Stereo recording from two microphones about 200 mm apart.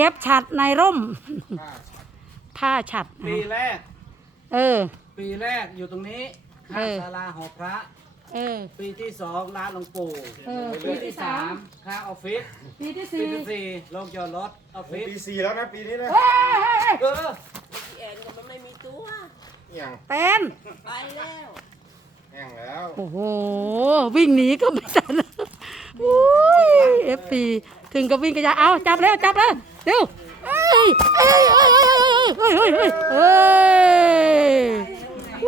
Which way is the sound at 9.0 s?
5° left (ahead or behind).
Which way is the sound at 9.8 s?
15° right (ahead or behind).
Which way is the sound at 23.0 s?
15° right (ahead or behind).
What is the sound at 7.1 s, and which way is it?
A man's voice, 10° left (ahead or behind).